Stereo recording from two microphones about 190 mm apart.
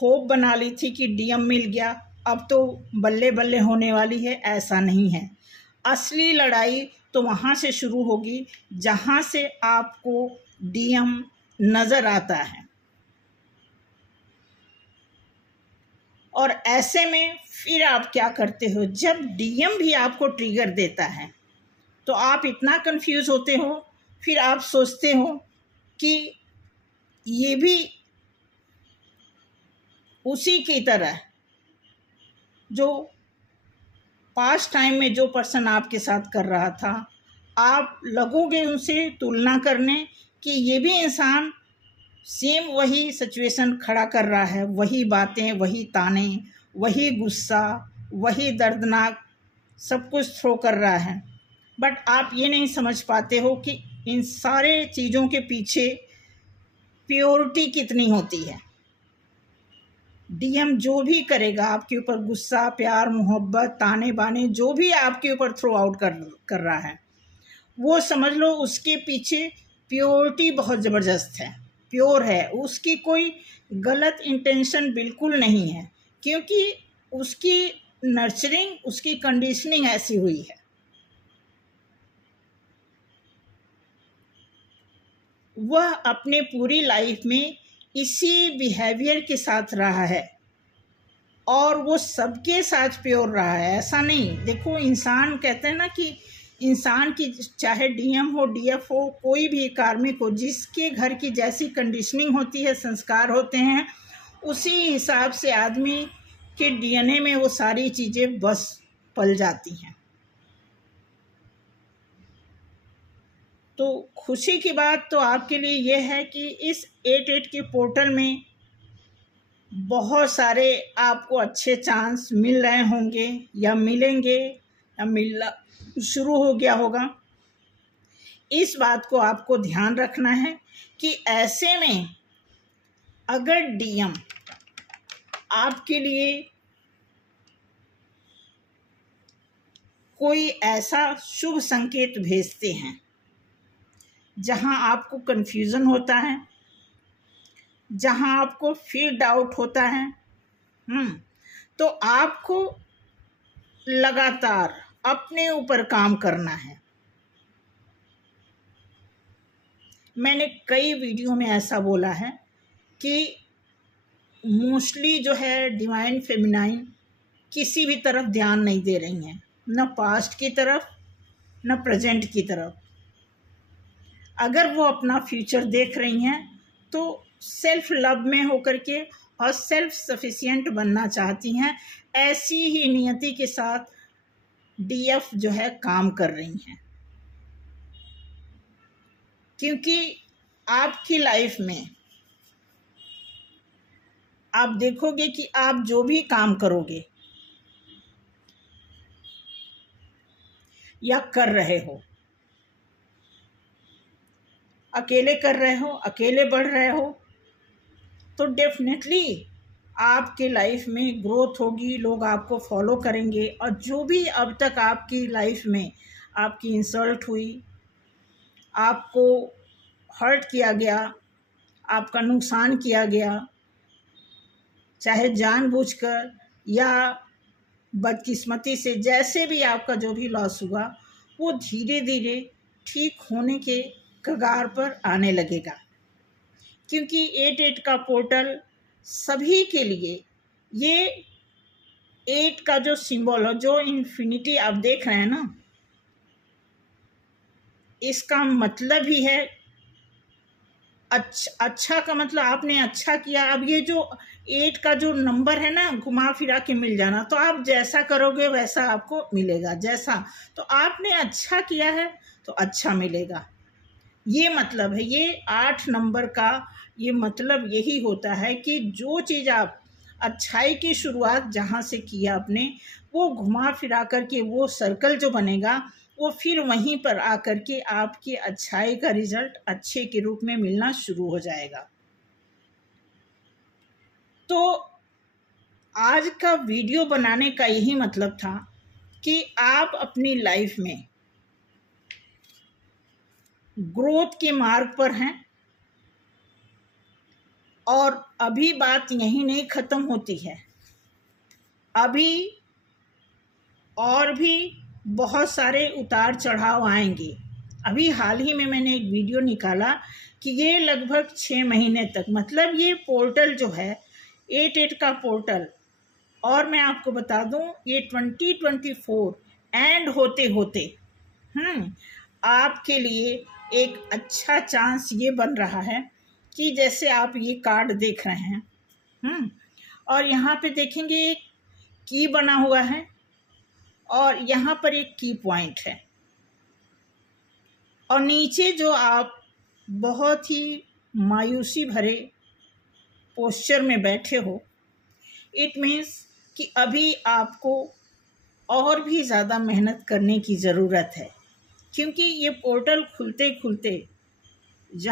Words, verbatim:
Hope बना ली थी कि डीएम मिल गया, अब तो बल्ले बल्ले होने वाली है, ऐसा नहीं है। असली लड़ाई तो वहाँ से शुरू होगी जहाँ से आपको डीएम नज़र आता है। और ऐसे में फिर आप क्या करते हो, जब डीएम भी आपको ट्रिगर देता है तो आप इतना कंफ्यूज होते हो, फिर आप सोचते हो कि ये भी उसी की तरह जो पास्ट टाइम में जो पर्सन आपके साथ कर रहा था, आप लगोगे उनसे तुलना करने कि ये भी इंसान सेम वही सिचुएशन खड़ा कर रहा है, वही बातें, वही ताने, वही गुस्सा, वही दर्दनाक सब कुछ थ्रो कर रहा है। बट आप ये नहीं समझ पाते हो कि इन सारे चीज़ों के पीछे प्योरिटी कितनी होती है। डीएम जो भी करेगा आपके ऊपर, गुस्सा, प्यार, मोहब्बत, ताने बाने जो भी आपके ऊपर थ्रो आउट कर कर रहा है, वो समझ लो उसके पीछे प्योरिटी बहुत ज़बरदस्त है, प्योर है, उसकी कोई गलत इंटेंशन बिल्कुल नहीं है, क्योंकि उसकी नर्चरिंग, उसकी कंडीशनिंग ऐसी हुई है। वह अपने पूरी लाइफ में इसी बिहेवियर के साथ रहा है और वो सबके साथ प्योर रहा है, ऐसा नहीं। देखो, इंसान कहते हैं ना कि इंसान की चाहे डीएम हो, डीएफ हो, कोई भी कार्मिक हो, जिसके घर की जैसी कंडीशनिंग होती है, संस्कार होते हैं, उसी हिसाब से आदमी के डीएनए में वो सारी चीज़ें बस पल जाती हैं। तो खुशी की बात तो आपके लिए ये है कि इस एट एट के पोर्टल में बहुत सारे आपको अच्छे चांस मिल रहे होंगे या मिलेंगे या मिलना शुरू हो गया होगा। इस बात को आपको ध्यान रखना है कि ऐसे में अगर डीएम आपके लिए कोई ऐसा शुभ संकेत भेजते हैं जहां आपको कन्फ्यूज़न होता है, जहां आपको फिर डाउट होता है, हम्म तो आपको लगातार अपने ऊपर काम करना है। मैंने कई वीडियो में ऐसा बोला है कि मोस्टली जो है डिवाइन फेमिनाइन किसी भी तरफ ध्यान नहीं दे रही हैं, न पास्ट की तरफ न प्रेजेंट की तरफ। अगर वो अपना फ्यूचर देख रही हैं तो सेल्फ लव में होकर के और सेल्फ सफिशिएंट बनना चाहती हैं, ऐसी ही नियति के साथ डीएफ जो है काम कर रही हैं, क्योंकि आपकी लाइफ में आप देखोगे कि आप जो भी काम करोगे या कर रहे हो, अकेले कर रहे हो, अकेले बढ़ रहे हो, तो डेफिनेटली आपके लाइफ में ग्रोथ होगी, लोग आपको फॉलो करेंगे। और जो भी अब तक आपकी लाइफ में आपकी इंसल्ट हुई, आपको हर्ट किया गया, आपका नुकसान किया गया, चाहे जानबूझकर या बदकिस्मती से, जैसे भी आपका जो भी लॉस हुआ, वो धीरे धीरे ठीक होने के कगार पर आने लगेगा। क्योंकि एट एट का पोर्टल सभी के लिए, ये एट का जो सिंबल है, जो इन्फिनिटी आप देख रहे हैं ना, इसका मतलब ही है अच्छा। अच्छा का मतलब आपने अच्छा किया। अब ये जो एट का जो नंबर है ना, घुमा फिरा के मिल जाना, तो आप जैसा करोगे वैसा आपको मिलेगा। जैसा तो आपने अच्छा किया है तो अच्छा मिलेगा, ये मतलब है। ये आठ नंबर का ये मतलब यही होता है कि जो चीज़ आप अच्छाई की शुरुआत जहाँ से किया आपने, वो घुमा फिरा कर के वो सर्कल जो बनेगा, वो फिर वहीं पर आकर के आपकी अच्छाई का रिजल्ट अच्छे के रूप में मिलना शुरू हो जाएगा। तो आज का वीडियो बनाने का यही मतलब था कि आप अपनी लाइफ में ग्रोथ के मार्ग पर हैं, और अभी बात यहीं नहीं ख़त्म होती है। अभी और भी बहुत सारे उतार चढ़ाव आएंगे। अभी हाल ही में मैंने एक वीडियो निकाला कि ये लगभग छः महीने तक, मतलब ये पोर्टल जो है एट एट का पोर्टल, और मैं आपको बता दूं ये ट्वेंटी ट्वेंटी फोर एंड होते होते हम्म आपके लिए एक अच्छा चांस ये बन रहा है कि जैसे आप ये कार्ड देख रहे हैं, हम्म और यहाँ पे देखेंगे एक की बना हुआ है, और यहाँ पर एक की पॉइंट है, और नीचे जो आप बहुत ही मायूसी भरे पोस्चर में बैठे हो, इट मीन्स कि अभी आपको और भी ज़्यादा मेहनत करने की ज़रूरत है। क्योंकि ये पोर्टल खुलते खुलते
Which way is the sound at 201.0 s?
20° right (ahead or behind).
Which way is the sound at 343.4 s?
20° right (ahead or behind).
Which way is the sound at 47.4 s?
20° right (ahead or behind).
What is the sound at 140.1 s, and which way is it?
Speech, 20° right (ahead or behind).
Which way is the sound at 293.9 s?
20° right (ahead or behind).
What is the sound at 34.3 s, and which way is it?
Speech, 20° right (ahead or behind).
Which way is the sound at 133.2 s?
20° right (ahead or behind).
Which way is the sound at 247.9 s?
20° right (ahead or behind).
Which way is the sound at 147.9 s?
15° right (ahead or behind).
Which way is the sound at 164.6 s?
25° right (ahead or behind).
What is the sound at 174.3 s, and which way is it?
A woman's voice, 20° right (ahead or behind).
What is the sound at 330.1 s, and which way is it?
Speech, 20° right (ahead or behind).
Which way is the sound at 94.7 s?
20° right (ahead or behind).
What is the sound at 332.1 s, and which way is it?
Speech, 20° right (ahead or behind).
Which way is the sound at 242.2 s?
20° right (ahead or behind).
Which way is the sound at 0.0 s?
20° right (ahead or behind).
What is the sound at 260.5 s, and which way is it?
Speech, 20° right (ahead or behind).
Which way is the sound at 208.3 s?
20° right (ahead or behind).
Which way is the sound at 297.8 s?
20° right (ahead or behind).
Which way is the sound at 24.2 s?
20° right (ahead or behind).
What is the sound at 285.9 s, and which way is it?
Speech, 20° right (ahead or behind).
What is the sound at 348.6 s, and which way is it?
Speech, 20° right (ahead or behind).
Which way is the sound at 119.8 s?
20° right (ahead or behind).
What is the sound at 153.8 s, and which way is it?
A woman's voice, 15° right (ahead or behind).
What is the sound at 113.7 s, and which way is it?
Speech, 20° right (ahead or behind).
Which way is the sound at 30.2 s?
20° right (ahead or behind).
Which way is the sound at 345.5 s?
25° right (ahead or behind).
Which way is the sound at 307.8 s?
20° right (ahead or behind).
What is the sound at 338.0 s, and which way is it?
A woman's voice, 20° right (ahead or behind).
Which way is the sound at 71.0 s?
20° right (ahead or behind).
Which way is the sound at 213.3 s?
15° right (ahead or behind).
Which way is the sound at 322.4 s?
20° right (ahead or behind).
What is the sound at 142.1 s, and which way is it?
Speech, 20° right (ahead or behind).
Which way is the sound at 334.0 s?
20° right (ahead or behind).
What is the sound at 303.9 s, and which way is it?
A man's voice, 20° right (ahead or behind).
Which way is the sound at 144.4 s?
20° right (ahead or behind).